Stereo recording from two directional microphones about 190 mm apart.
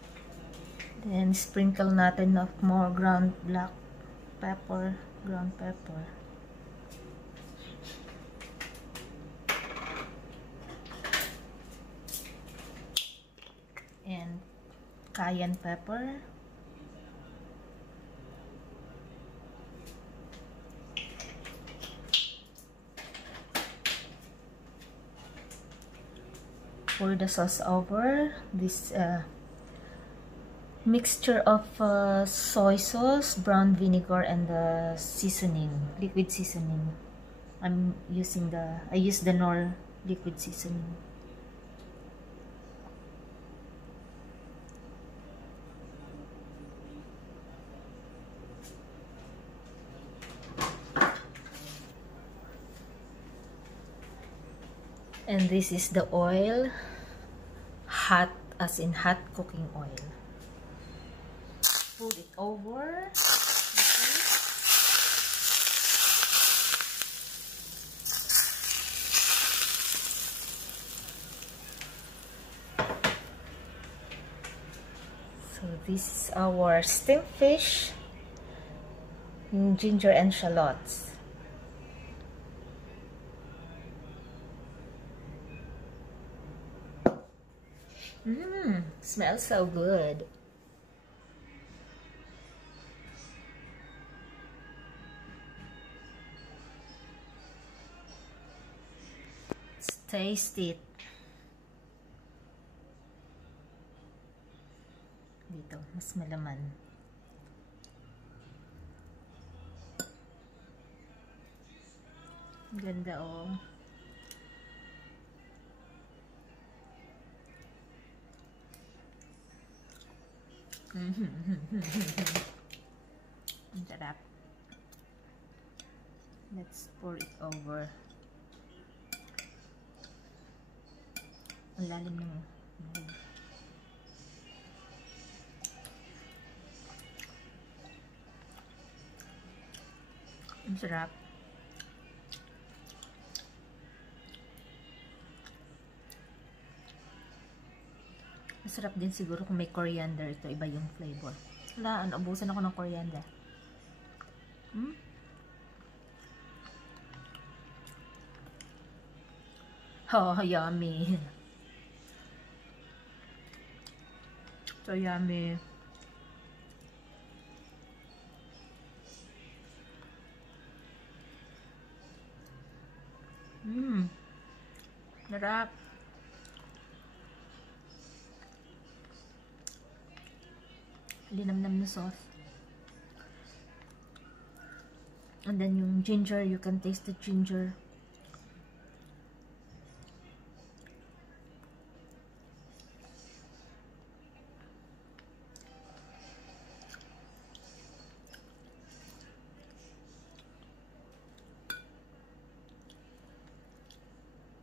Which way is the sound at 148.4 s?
10° left (ahead or behind).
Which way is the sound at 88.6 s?
55° right (ahead or behind).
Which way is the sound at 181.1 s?
10° left (ahead or behind).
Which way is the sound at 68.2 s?
15° right (ahead or behind).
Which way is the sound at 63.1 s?
15° right (ahead or behind).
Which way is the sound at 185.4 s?
10° left (ahead or behind).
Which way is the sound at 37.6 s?
5° right (ahead or behind).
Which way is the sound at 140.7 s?
5° left (ahead or behind).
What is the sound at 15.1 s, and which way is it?
A woman's voice, 10° left (ahead or behind).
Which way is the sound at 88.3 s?
45° right (ahead or behind).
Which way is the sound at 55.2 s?
5° right (ahead or behind).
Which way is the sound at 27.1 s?
5° right (ahead or behind).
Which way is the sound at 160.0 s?
5° left (ahead or behind).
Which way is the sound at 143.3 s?
5° left (ahead or behind).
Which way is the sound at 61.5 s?
15° right (ahead or behind).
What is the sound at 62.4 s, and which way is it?
Speech, 10° left (ahead or behind).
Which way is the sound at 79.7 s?
10° right (ahead or behind).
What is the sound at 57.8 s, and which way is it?
A woman's voice, centre (ahead or behind).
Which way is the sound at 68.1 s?
15° right (ahead or behind).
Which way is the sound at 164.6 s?
10° left (ahead or behind).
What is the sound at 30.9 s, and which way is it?
Speech, 5° right (ahead or behind).